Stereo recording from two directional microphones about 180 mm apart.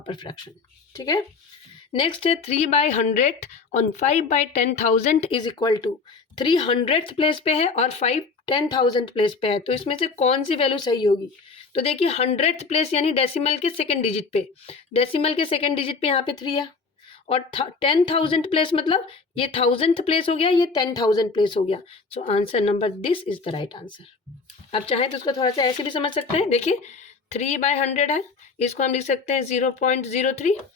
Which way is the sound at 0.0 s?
25° left (ahead or behind).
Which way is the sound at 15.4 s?
30° left (ahead or behind).